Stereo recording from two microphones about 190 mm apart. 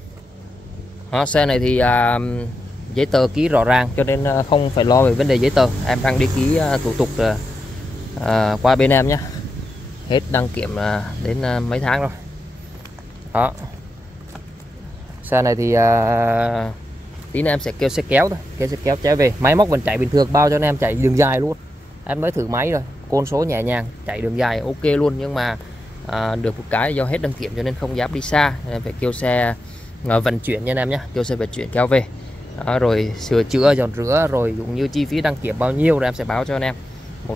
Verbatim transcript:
Đó, xe này thì à, giấy tờ ký rõ ràng cho nên không phải lo về vấn đề giấy tờ. Em đang đi ký à, thủ tục à, à, qua bên em nhé. Hết đăng kiểm à, đến à, mấy tháng rồi. Đó, xe này thì à, tí nữa em sẽ kêu xe kéo thôi, kêu xe kéo chạy về. Máy móc vẫn chạy bình thường, bao cho anh em chạy đường dài luôn. Em mới thử máy rồi, côn số nhẹ nhàng, chạy đường dài ok luôn. Nhưng mà à, được một cái do hết đăng kiểm cho nên không dám đi xa, nên em phải kêu xe à, vận chuyển nha anh em nhé, kêu xe vận chuyển kéo về. Đó, rồi sửa chữa, dọn rửa, rồi cũng như chi phí đăng kiểm bao nhiêu rồi em sẽ báo cho anh em.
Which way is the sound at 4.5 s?
25° left (ahead or behind).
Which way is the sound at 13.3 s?
10° right (ahead or behind).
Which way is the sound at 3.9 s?
10° left (ahead or behind).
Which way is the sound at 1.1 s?
5° left (ahead or behind).